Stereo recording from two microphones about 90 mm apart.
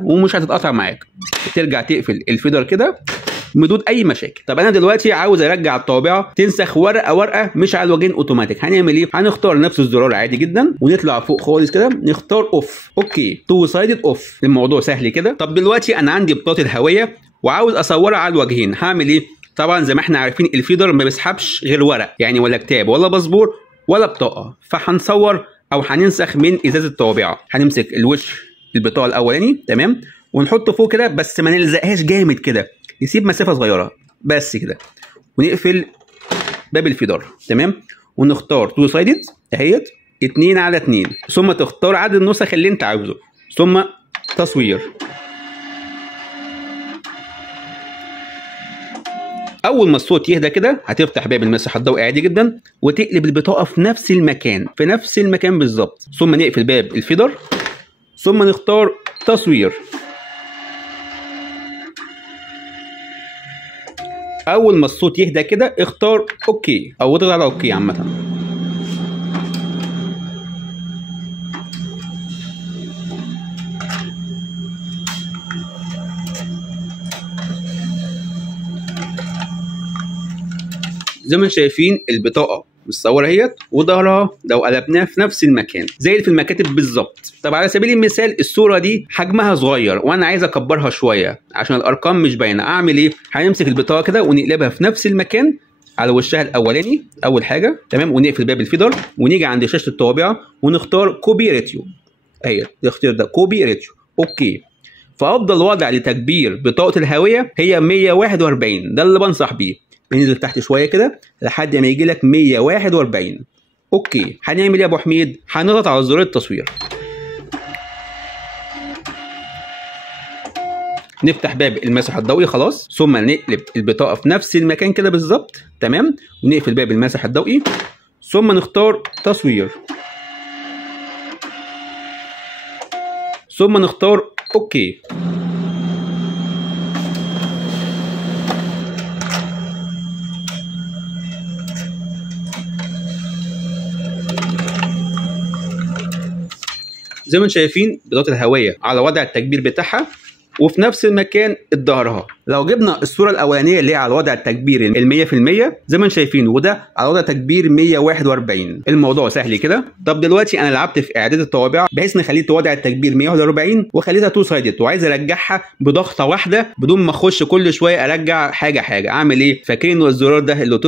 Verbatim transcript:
ومش هتتقطع معاك، ترجع تقفل الفيدر كده بدون اي مشاكل. طب انا دلوقتي عاوز ارجع الطابعه تنسخ ورقه ورقه مش على الوجهين اوتوماتيك. هنعمل ايه؟ هنختار نفس الزرار عادي جدا ونطلع فوق خالص كده نختار اوف. اوكي تو سايدد اوف. الموضوع سهل كده. طب دلوقتي انا عندي بطاقه الهويه وعاوز اصورها على الوجهين، هعمل ايه؟ طبعا زي ما احنا عارفين الفيدر ما بيسحبش غير ورق، يعني ولا كتاب ولا باسبور ولا بطاقه، فهنصور او هننسخ من ازاز الطابعه. هنمسك الوش البطاقه الاولاني تمام ونحطه فوق كده، بس ما نلزقهاش جامد كده، نسيب مسافه صغيره بس كده، ونقفل باب الفيدر تمام، ونختار تو سايدد اهيت اتنين على اتنين، ثم تختار عدد النسخ اللي انت عاوزه، ثم تصوير. اول ما الصوت يهدى كده هتفتح باب المسح الضوئي عادي جدا وتقلب البطاقه في نفس المكان في نفس المكان بالظبط، ثم نقفل باب الفيدر ثم نختار تصوير. اول ما الصوت يهدى كده اختار اوكي او اضغط على اوكي. عامه زي ما شايفين البطاقه متصوره اهيت وظهرها لو قلبناها في نفس المكان زي اللي في المكاتب بالظبط. طب على سبيل المثال الصوره دي حجمها صغير وانا عايز اكبرها شويه عشان الارقام مش باينه، اعمل ايه؟ هنمسك البطاقه كده ونقلبها في نفس المكان على وشها الاولاني اول حاجه تمام، ونقفل باب الفيدر ونيجي عند شاشه الطابعه ونختار كوبي ريتيو اهي الاختيار ده كوبي ريتيو اوكي. فافضل وضع لتكبير بطاقه الهويه هي مية وواحد واربعين، ده اللي بنصح بيه. ننزل تحت شويه كده لحد ما يجي لك مية وواحد واربعين اوكي. هنعمل ايه يا ابو حميد؟ هنضغط على زرار التصوير، نفتح باب المسح الضوئي خلاص، ثم نقلب البطاقه في نفس المكان كده بالظبط تمام، ونقفل باب المسح الضوئي ثم نختار تصوير ثم نختار اوكي. زي ما انتم شايفين بطاقه الهويه على وضع التكبير بتاعها وفي نفس المكان ظهرها. لو جبنا الصوره الاولانيه اللي هي على وضع التكبير ال مية في المية زي ما انتم شايفين وده على وضع تكبير مية وواحد واربعين، الموضوع سهل كده. طب دلوقتي انا لعبت في اعداد الطوابع بحيث اني خليت وضع التكبير مية وواحد واربعين وخليتها تو سايدد وعايز ارجعها بضغطه واحده بدون ما اخش كل شويه ارجع حاجه حاجه. اعمل ايه؟ فاكرين الزرار ده اللي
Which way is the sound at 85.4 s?
10° right (ahead or behind).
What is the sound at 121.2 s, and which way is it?
Speech, 15° right (ahead or behind).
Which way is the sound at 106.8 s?
15° right (ahead or behind).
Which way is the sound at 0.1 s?
15° right (ahead or behind).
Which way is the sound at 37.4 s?
30° right (ahead or behind).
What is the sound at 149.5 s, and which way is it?
Speech, 10° right (ahead or behind).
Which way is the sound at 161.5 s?
25° right (ahead or behind).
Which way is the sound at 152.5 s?
35° right (ahead or behind).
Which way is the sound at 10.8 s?
35° right (ahead or behind).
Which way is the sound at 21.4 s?
15° right (ahead or behind).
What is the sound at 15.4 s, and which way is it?
Speech, centre (ahead or behind).